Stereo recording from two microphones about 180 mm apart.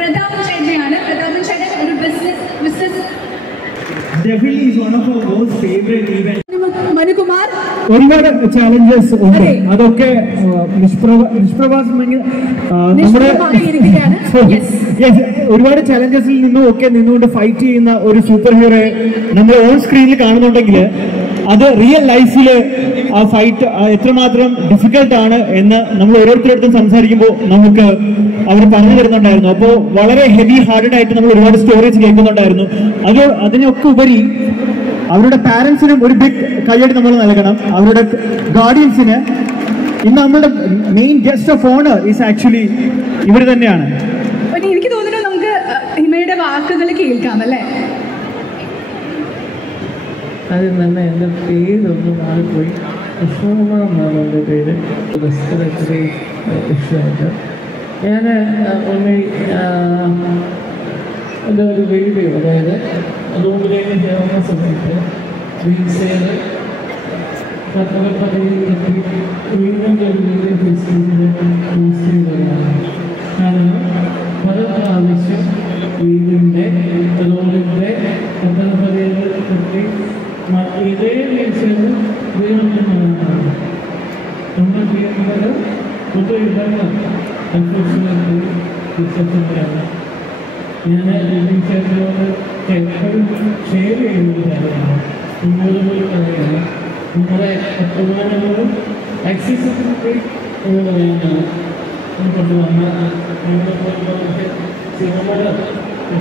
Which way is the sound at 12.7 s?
40° right (ahead or behind).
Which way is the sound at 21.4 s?
35° right (ahead or behind).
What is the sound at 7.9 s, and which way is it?
A woman's voice, 40° right (ahead or behind).